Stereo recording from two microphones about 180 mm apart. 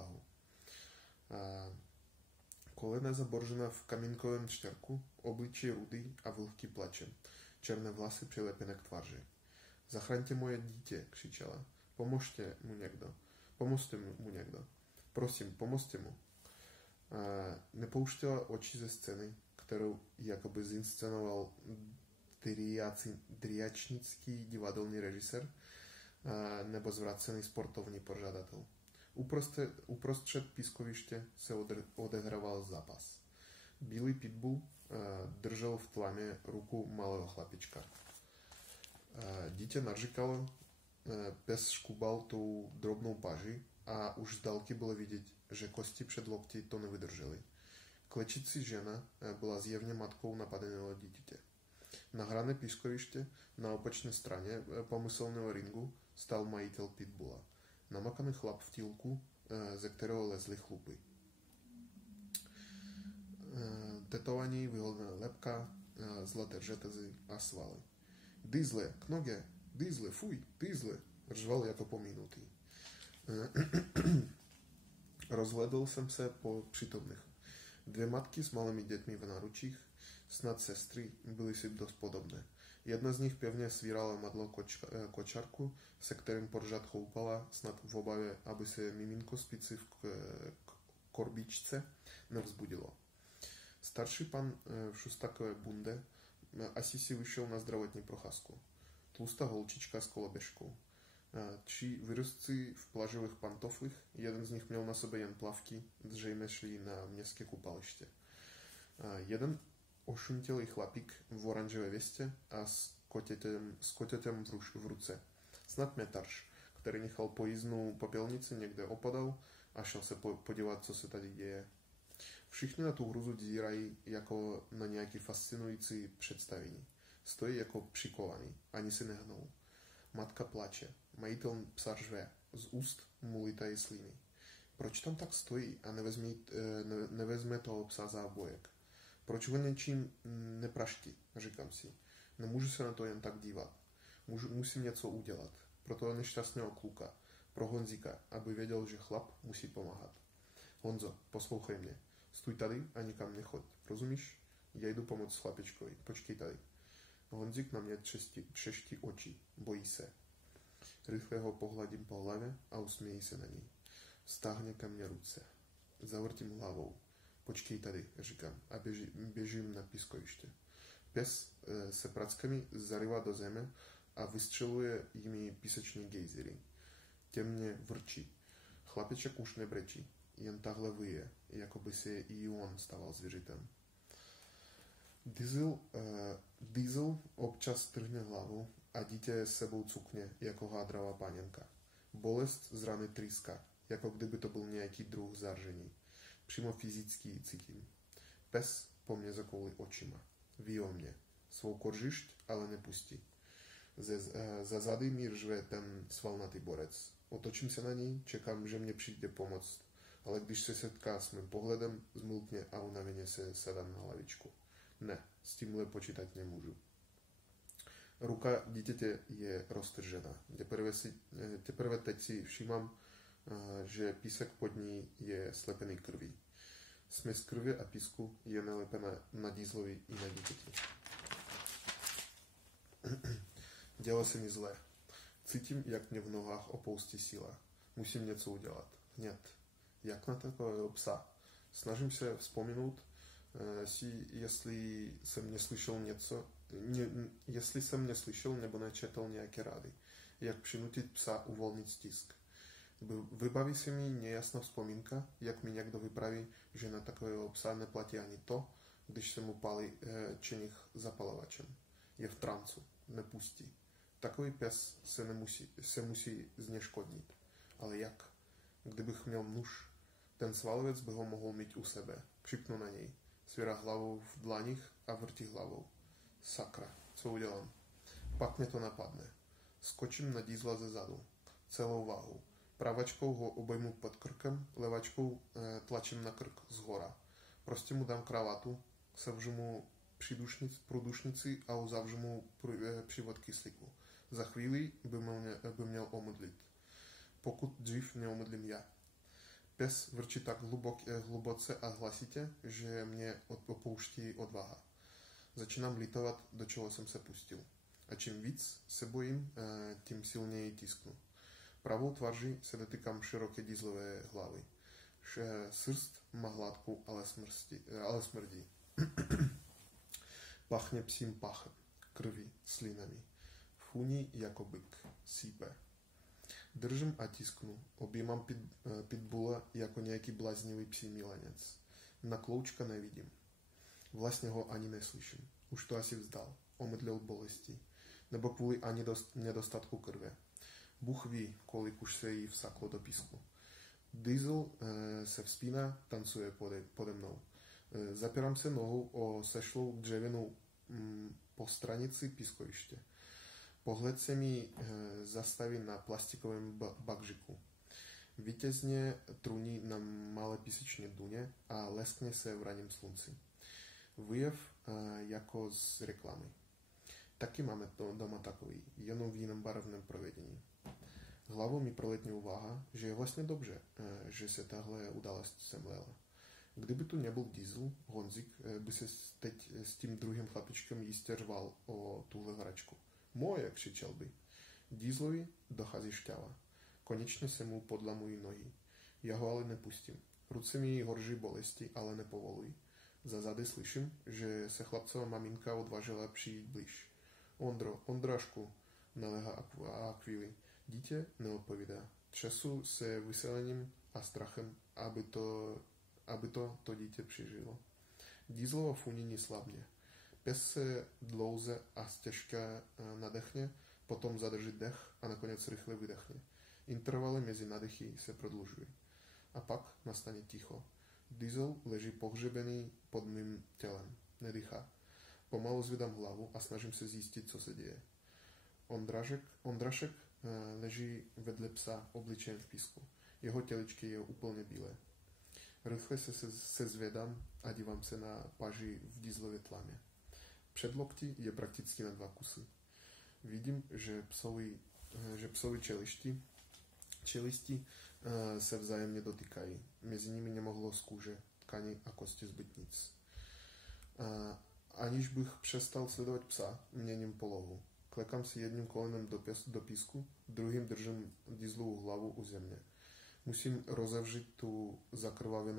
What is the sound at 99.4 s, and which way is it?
Speech, 5° left (ahead or behind).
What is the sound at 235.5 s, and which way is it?
Speech, 5° left (ahead or behind).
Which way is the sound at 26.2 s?
5° left (ahead or behind).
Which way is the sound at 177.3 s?
5° left (ahead or behind).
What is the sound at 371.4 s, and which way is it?
Speech, 5° left (ahead or behind).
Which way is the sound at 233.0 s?
5° left (ahead or behind).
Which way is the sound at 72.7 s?
Centre (ahead or behind).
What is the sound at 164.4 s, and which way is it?
Speech, 5° left (ahead or behind).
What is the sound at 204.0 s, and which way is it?
Speech, 5° left (ahead or behind).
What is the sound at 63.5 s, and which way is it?
Speech, 5° left (ahead or behind).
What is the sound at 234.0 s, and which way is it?
Speech, centre (ahead or behind).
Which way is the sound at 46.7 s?
5° left (ahead or behind).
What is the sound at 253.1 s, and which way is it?
Speech, 5° left (ahead or behind).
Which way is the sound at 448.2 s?
5° left (ahead or behind).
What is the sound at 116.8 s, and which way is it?
Speech, 5° left (ahead or behind).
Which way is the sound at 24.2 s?
5° left (ahead or behind).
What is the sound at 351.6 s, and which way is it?
Speech, 5° left (ahead or behind).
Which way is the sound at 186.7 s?
5° left (ahead or behind).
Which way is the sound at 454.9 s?
5° left (ahead or behind).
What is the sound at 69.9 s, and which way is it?
Speech, centre (ahead or behind).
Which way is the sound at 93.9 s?
5° left (ahead or behind).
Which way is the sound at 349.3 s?
10° left (ahead or behind).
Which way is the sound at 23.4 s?
5° left (ahead or behind).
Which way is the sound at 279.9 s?
5° left (ahead or behind).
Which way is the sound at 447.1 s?
5° left (ahead or behind).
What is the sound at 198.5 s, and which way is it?
Speech, 5° left (ahead or behind).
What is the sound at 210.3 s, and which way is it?
Speech, 5° left (ahead or behind).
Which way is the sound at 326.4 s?
5° left (ahead or behind).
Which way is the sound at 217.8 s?
5° left (ahead or behind).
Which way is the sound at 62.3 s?
5° left (ahead or behind).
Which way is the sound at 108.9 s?
5° left (ahead or behind).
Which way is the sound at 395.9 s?
5° left (ahead or behind).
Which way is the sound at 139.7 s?
5° left (ahead or behind).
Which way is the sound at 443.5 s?
10° left (ahead or behind).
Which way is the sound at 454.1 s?
5° left (ahead or behind).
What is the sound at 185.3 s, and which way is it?
Speech, 5° left (ahead or behind).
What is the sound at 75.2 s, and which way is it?
Speech, 5° left (ahead or behind).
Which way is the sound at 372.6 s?
5° left (ahead or behind).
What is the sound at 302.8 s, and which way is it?
Speech, 5° left (ahead or behind).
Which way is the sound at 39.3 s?
5° left (ahead or behind).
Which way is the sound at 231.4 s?
25° left (ahead or behind).